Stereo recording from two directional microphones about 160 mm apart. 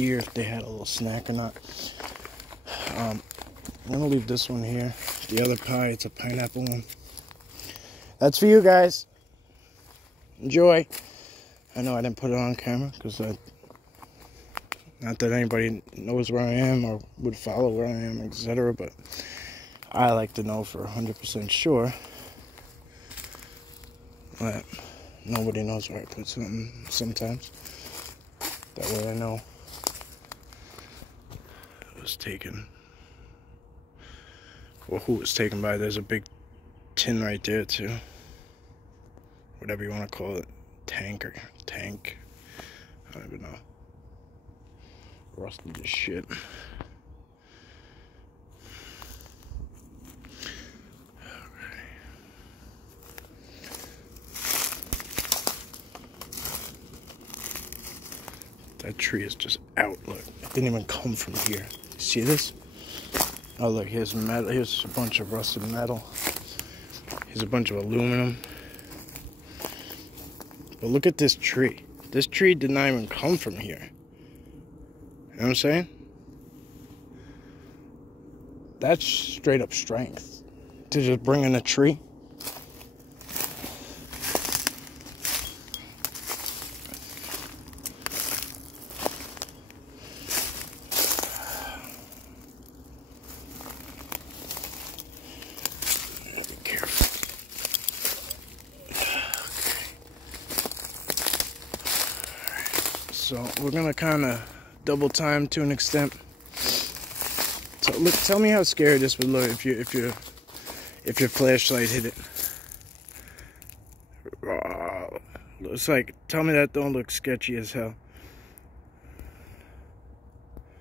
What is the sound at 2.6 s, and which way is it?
Sniff, 15° right (ahead or behind).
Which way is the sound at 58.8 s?
15° right (ahead or behind).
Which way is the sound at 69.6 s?
10° left (ahead or behind).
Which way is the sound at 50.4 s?
15° right (ahead or behind).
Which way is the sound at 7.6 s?
5° right (ahead or behind).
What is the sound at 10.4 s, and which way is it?
Speech, 10° left (ahead or behind).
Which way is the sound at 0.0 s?
15° right (ahead or behind).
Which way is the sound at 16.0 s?
15° left (ahead or behind).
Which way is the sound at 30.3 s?
15° left (ahead or behind).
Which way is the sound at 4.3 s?
40° right (ahead or behind).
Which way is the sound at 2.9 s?
5° right (ahead or behind).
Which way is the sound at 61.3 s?
5° left (ahead or behind).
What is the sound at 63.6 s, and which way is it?
Speech, 35° right (ahead or behind).